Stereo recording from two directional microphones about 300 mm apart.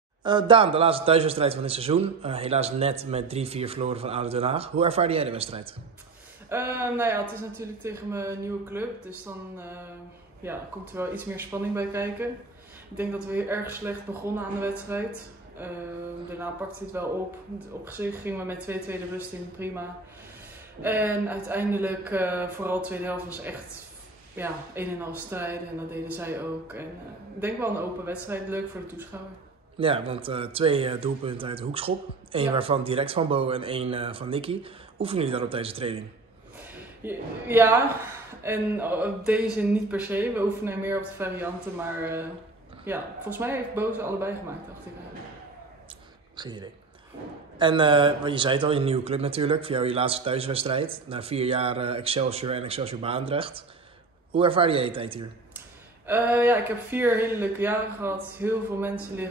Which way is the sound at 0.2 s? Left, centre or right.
Centre.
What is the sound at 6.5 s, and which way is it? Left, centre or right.
Speech, centre.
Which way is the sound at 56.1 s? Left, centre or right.
Centre.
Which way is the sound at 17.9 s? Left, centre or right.
Centre.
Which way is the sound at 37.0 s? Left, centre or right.
Centre.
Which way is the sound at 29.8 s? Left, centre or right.
Centre.